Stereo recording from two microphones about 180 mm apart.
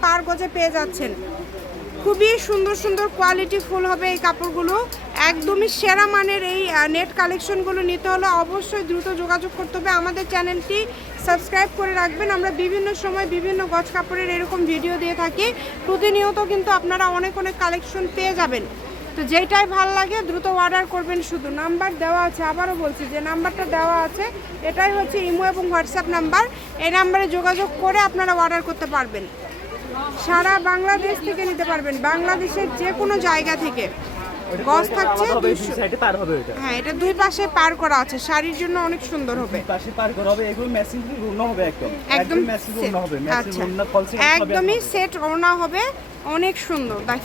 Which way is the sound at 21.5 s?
5° right (ahead or behind).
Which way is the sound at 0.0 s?
15° left (ahead or behind).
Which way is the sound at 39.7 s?
20° left (ahead or behind).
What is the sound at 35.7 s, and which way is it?
Speech, 25° left (ahead or behind).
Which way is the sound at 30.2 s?
5° right (ahead or behind).